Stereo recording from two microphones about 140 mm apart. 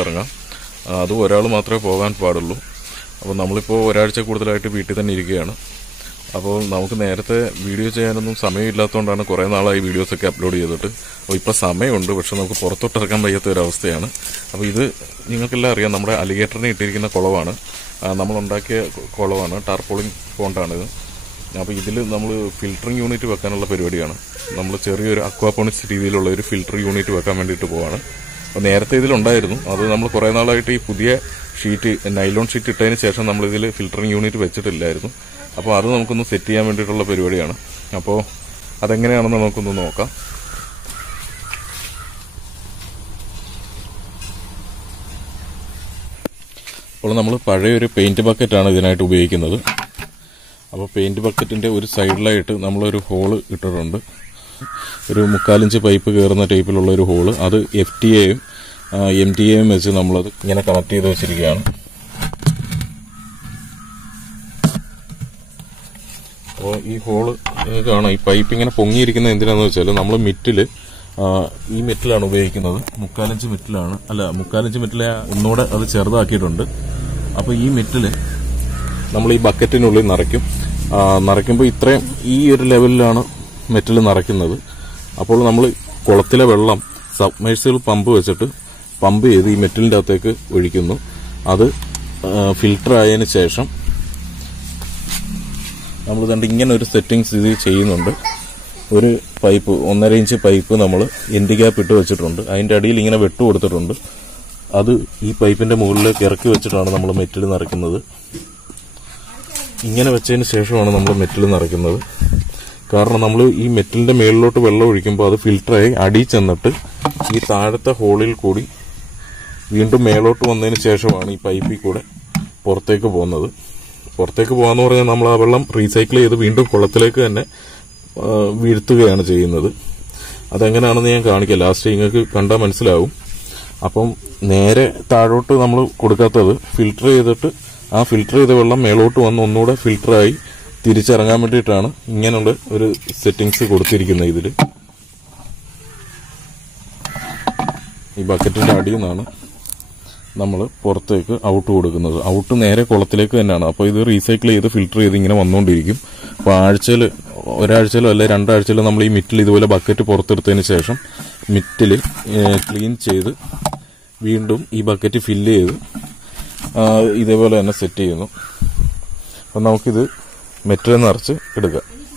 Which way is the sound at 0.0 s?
5° right (ahead or behind).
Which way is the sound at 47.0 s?
Centre (ahead or behind).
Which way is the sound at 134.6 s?
30° left (ahead or behind).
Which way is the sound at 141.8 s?
Centre (ahead or behind).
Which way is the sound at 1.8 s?
10° right (ahead or behind).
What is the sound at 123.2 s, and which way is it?
Speech, 5° left (ahead or behind).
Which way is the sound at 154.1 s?
45° left (ahead or behind).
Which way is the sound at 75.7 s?
Centre (ahead or behind).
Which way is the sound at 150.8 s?
5° left (ahead or behind).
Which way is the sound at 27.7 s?
30° right (ahead or behind).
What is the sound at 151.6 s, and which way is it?
Speech, 15° left (ahead or behind).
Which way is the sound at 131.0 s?
35° left (ahead or behind).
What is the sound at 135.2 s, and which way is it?
Speech, 15° left (ahead or behind).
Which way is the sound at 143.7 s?
10° right (ahead or behind).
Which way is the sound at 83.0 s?
20° left (ahead or behind).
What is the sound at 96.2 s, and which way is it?
Speech, 20° left (ahead or behind).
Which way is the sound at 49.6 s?
10° left (ahead or behind).